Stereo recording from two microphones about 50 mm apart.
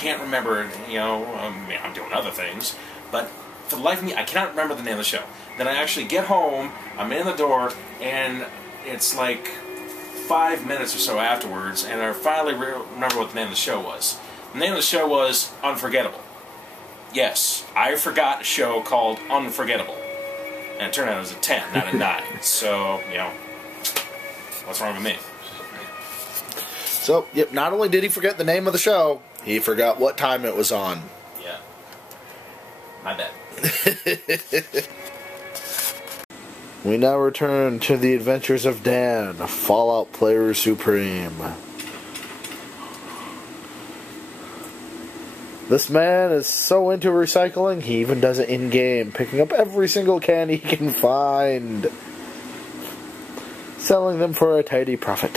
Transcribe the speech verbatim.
can't remember, you know, um, I'm doing other things, but for the life of me, I cannot remember the name of the show. Then I actually get home, I'm in the door, and it's like five minutes or so afterwards, and I finally re remember what the name of the show was. The name of the show was Unforgettable. Yes, I forgot a show called Unforgettable. And it turned out it was a ten, not a nine. So, you know, what's wrong with me? So, yep, not only did he forget the name of the show, he forgot what time it was on. Yeah. My bad. We now return to the adventures of Dan, Fallout Player Supreme. This man is so into recycling, he even does it in-game, picking up every single can he can find, selling them for a tidy profit.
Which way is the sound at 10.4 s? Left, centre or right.
Centre.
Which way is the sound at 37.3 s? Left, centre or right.
Centre.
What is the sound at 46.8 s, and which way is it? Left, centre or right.
Speech, left.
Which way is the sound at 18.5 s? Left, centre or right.
Centre.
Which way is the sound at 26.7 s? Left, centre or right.
Centre.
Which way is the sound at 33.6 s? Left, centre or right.
Centre.